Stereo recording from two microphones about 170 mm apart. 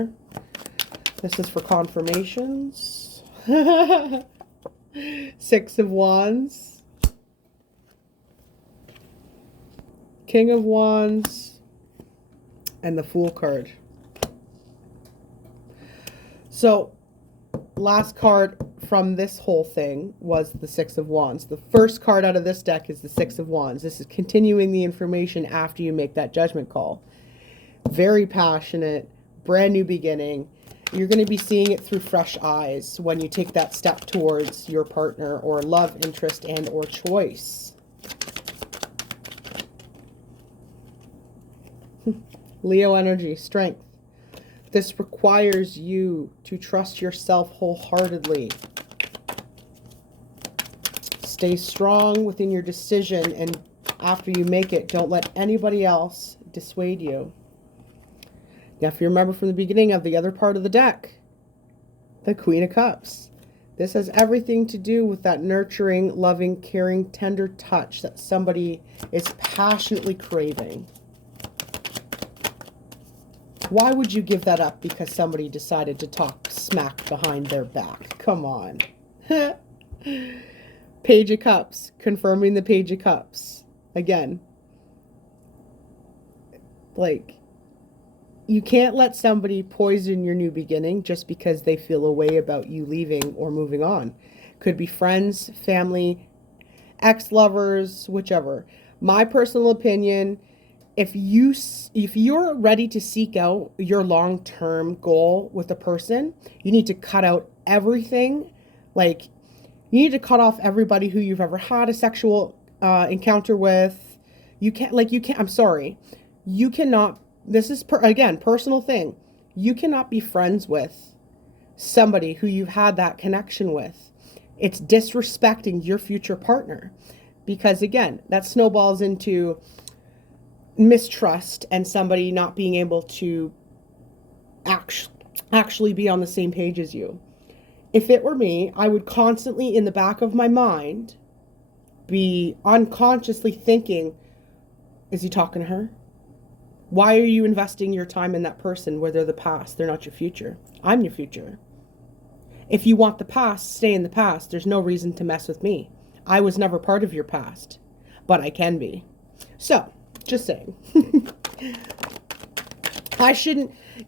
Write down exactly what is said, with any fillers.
This is for confirmations. Six of Wands. King of Wands. And the Fool card. So, last card from this whole thing was the Six of Wands. The first card out of this deck is the Six of Wands. This is continuing the information after you make that judgment call. Very passionate, brand new beginning. You're going to be seeing it through fresh eyes when you take that step towards your partner or love interest and or choice. Leo energy, strength. This requires you to trust yourself wholeheartedly. Stay strong within your decision, and after you make it, don't let anybody else dissuade you. Now, if you remember from the beginning of the other part of the deck, the Queen of Cups. This has everything to do with that nurturing, loving, caring, tender touch that somebody is passionately craving. Why would you give that up because somebody decided to talk smack behind their back? Come on. Page of Cups, confirming the Page of Cups. Again, like, you can't let somebody poison your new beginning just because they feel a way about you leaving or moving on. Could be friends, family, ex-lovers, whichever. My personal opinion, if you if you're ready to seek out your long-term goal with a person, you need to cut out everything. Like, you need to cut off everybody who you've ever had a sexual uh, encounter with. You can't, like, you can't, I'm sorry. You cannot, this is, per, again, personal thing. You cannot be friends with somebody who you've had that connection with. It's disrespecting your future partner. Because, again, that snowballs into mistrust and somebody not being able to act, actually be on the same page as you. If it were me, I would constantly, in the back of my mind, be unconsciously thinking, is he talking to her? Why are you investing your time in that person where they're the past? They're not your future. I'm your future. If you want the past, stay in the past. There's no reason to mess with me. I was never part of your past, but I can be. So, just saying. I shouldn't,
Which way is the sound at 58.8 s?
60° right (ahead or behind).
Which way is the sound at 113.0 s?
25° right (ahead or behind).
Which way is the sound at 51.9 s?
30° right (ahead or behind).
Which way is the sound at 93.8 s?
55° right (ahead or behind).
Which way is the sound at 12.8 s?
55° right (ahead or behind).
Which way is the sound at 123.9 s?
25° right (ahead or behind).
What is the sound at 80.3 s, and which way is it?
A woman's voice, 25° right (ahead or behind).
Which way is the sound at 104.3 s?
55° right (ahead or behind).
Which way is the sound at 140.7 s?
45° right (ahead or behind).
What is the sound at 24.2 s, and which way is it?
Speech, 20° right (ahead or behind).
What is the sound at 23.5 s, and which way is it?
Speech, 55° right (ahead or behind).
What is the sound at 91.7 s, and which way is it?
Speech, 25° right (ahead or behind).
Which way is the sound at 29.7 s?
20° right (ahead or behind).